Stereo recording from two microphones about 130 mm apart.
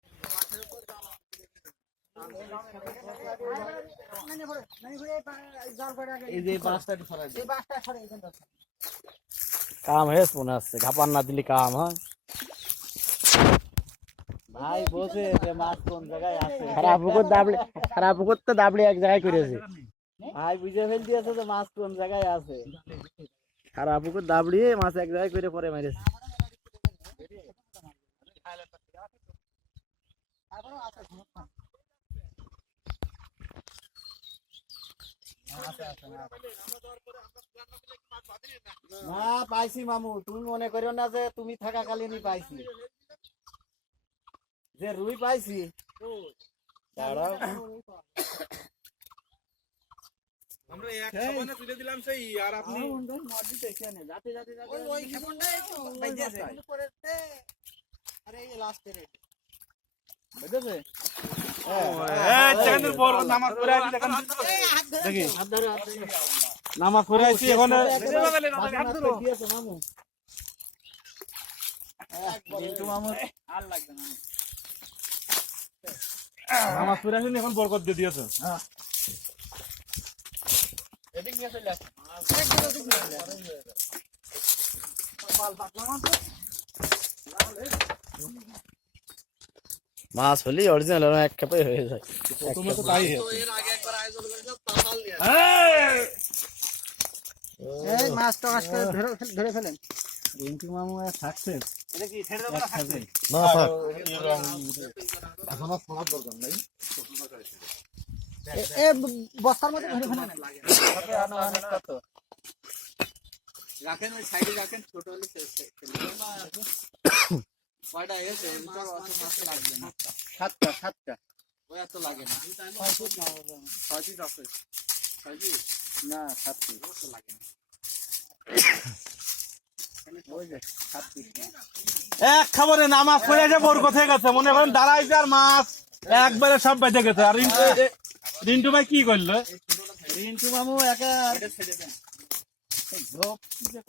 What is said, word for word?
কাম হয়েছে মনে হচ্ছে, ঘাপান না দিলে কাম হয় ভাই। বসে যে মাছ কোন জায়গায় আছে, সারা পুকুর দাবলি সারা পুকুর তো দাবলি এক জায়গায় করেছে ভাই, বুঝে ফেল দিয়েছে যে মাছ কোন জায়গায় আছে। সারা পুকুর দাবলি মাছ এক জায়গায় করে পরে মেরেছে। না পাইছি মামু, তুমি মনে করিও না যে তুমি থাকাকালীনই পাইছি, যে রুই পাইছি। নামা ফুরাইছি এখন মামু নামা ফুরাইছি এখন বরকত দিয়ে দিয়েছে। মাছ হলি অরিজিনাল এক খেপে হয়ে যায়। মাছটা ধরে ফেলেন মামু সাকসেস। বস্তার মধ্যে ধরে ফেলেন রাখেন, ওই সাইডে রাখেন, ছোট হলে কয়টা এসে মাছ লাগবে না, সাতটা সাতটা ওই এত লাগে না, ছয় পিস আছে, ছয় পিস না সাত পিস লাগে না, এক খাবারে না মাছ পড়ে যে বড় কোথায় গেছে মনে করেন দাঁড়াইছে আর মাছ একবারে সব বেঁধে গেছে। আর রিন্টু ভাই কি করলো? রিন্টু মামু একা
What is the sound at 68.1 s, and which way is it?
Speech, centre (ahead or behind).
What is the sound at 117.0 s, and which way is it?
Cough, centre (ahead or behind).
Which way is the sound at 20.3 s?
40° left (ahead or behind).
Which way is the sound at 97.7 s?
40° left (ahead or behind).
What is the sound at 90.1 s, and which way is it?
Speech, 10° left (ahead or behind).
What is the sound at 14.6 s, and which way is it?
Speech, 50° left (ahead or behind).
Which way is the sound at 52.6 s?
90° left.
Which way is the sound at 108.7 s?
40° left (ahead or behind).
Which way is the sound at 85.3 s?
15° right (ahead or behind).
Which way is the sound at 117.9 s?
50° right (ahead or behind).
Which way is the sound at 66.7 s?
50° left (ahead or behind).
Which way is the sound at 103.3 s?
45° left (ahead or behind).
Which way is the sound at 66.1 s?
Centre (ahead or behind).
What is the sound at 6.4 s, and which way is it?
Speech, 75° left (ahead or behind).